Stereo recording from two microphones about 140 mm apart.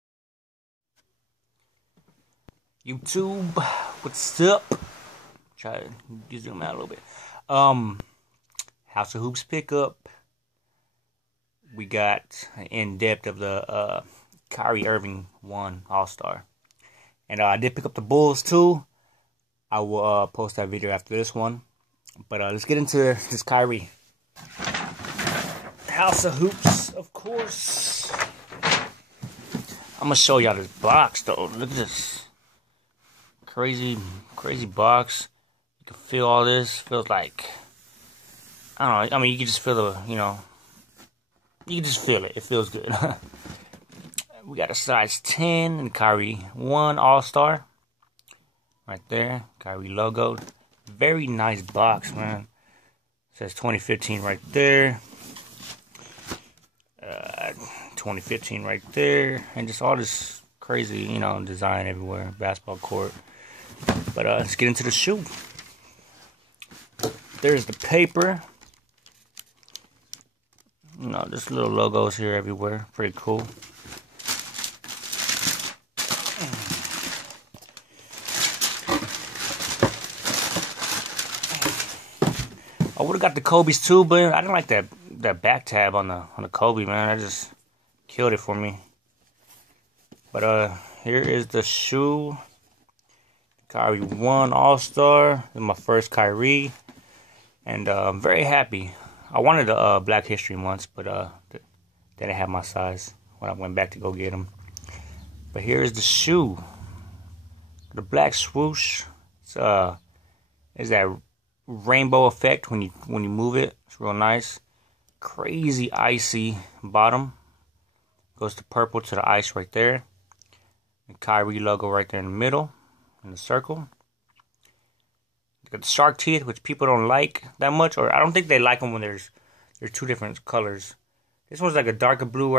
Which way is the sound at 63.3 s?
65° right (ahead or behind).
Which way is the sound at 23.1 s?
10° right (ahead or behind).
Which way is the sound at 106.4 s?
40° right (ahead or behind).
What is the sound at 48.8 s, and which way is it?
Speech, 40° right (ahead or behind).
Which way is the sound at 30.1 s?
50° right (ahead or behind).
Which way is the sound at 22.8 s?
20° right (ahead or behind).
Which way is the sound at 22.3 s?
45° right (ahead or behind).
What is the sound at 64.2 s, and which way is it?
Speech, 65° right (ahead or behind).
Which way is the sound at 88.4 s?
55° right (ahead or behind).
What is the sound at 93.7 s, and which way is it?
Speech, 45° right (ahead or behind).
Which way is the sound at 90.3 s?
55° right (ahead or behind).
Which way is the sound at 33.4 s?
40° right (ahead or behind).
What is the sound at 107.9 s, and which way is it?
Speech, 50° right (ahead or behind).